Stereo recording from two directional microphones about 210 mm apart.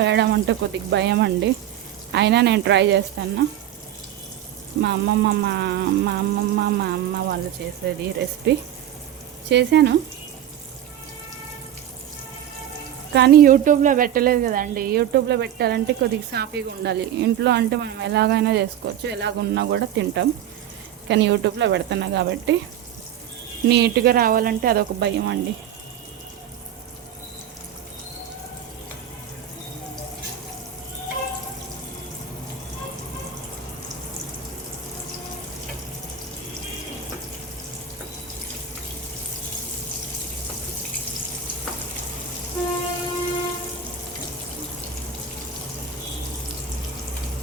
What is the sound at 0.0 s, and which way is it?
A woman's voice, 55° right (ahead or behind).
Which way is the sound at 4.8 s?
55° right (ahead or behind).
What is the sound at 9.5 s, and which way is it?
A woman's voice, 55° right (ahead or behind).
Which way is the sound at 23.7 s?
50° right (ahead or behind).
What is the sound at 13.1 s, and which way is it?
A woman's voice, 50° right (ahead or behind).